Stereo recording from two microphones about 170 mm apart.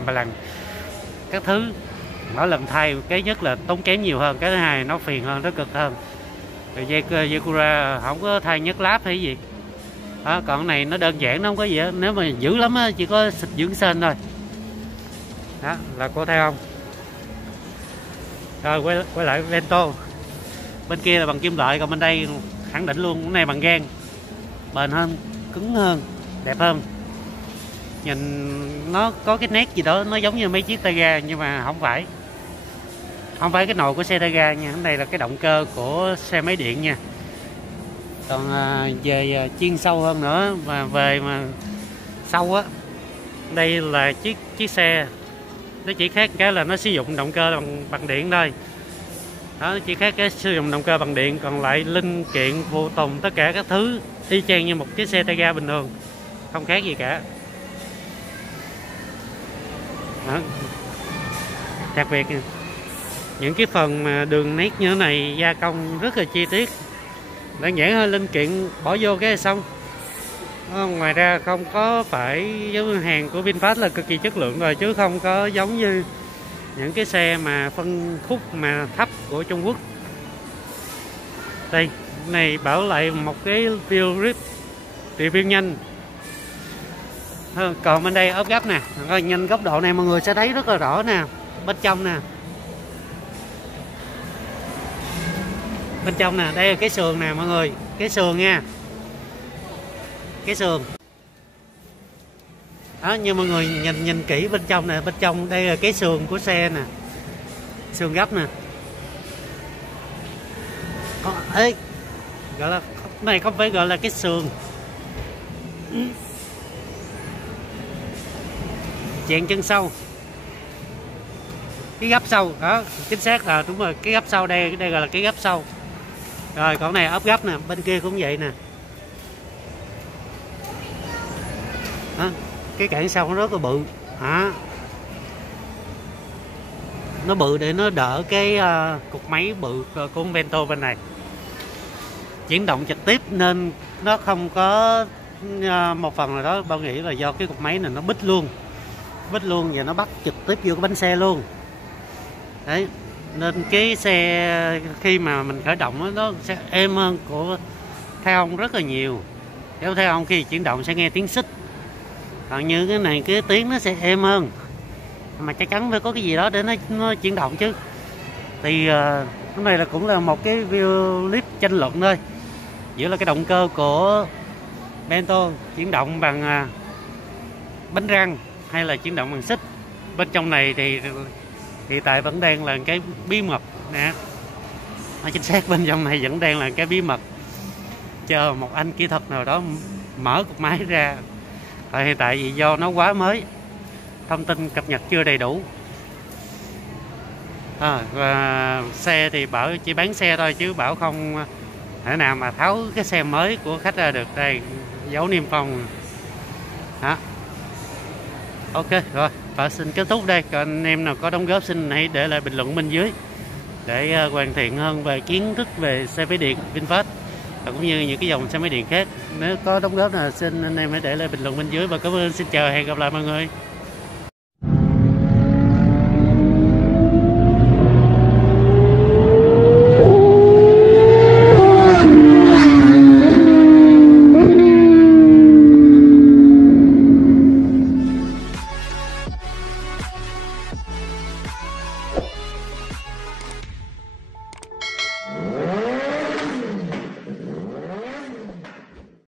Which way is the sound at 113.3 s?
5° right (ahead or behind).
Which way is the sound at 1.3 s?
Centre (ahead or behind).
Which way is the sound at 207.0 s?
5° left (ahead or behind).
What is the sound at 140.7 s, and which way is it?
Speech, 15° left (ahead or behind).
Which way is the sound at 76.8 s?
Centre (ahead or behind).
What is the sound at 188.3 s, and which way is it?
A man's voice, 20° right (ahead or behind).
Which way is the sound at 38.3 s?
25° left (ahead or behind).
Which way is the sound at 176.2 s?
5° left (ahead or behind).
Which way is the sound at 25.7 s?
25° left (ahead or behind).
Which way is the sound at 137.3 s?
10° right (ahead or behind).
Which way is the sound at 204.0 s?
Centre (ahead or behind).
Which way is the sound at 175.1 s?
25° right (ahead or behind).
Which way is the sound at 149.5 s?
15° left (ahead or behind).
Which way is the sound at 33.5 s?
Centre (ahead or behind).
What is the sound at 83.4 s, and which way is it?
Speech, 15° left (ahead or behind).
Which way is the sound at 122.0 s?
10° left (ahead or behind).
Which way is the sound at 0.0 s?
10° left (ahead or behind).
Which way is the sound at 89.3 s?
15° left (ahead or behind).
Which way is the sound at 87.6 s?
Centre (ahead or behind).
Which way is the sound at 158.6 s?
Centre (ahead or behind).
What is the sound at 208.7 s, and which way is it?
Speech, 5° right (ahead or behind).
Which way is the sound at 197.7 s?
10° right (ahead or behind).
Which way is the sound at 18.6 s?
5° left (ahead or behind).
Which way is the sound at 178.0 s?
Centre (ahead or behind).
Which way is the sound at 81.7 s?
Centre (ahead or behind).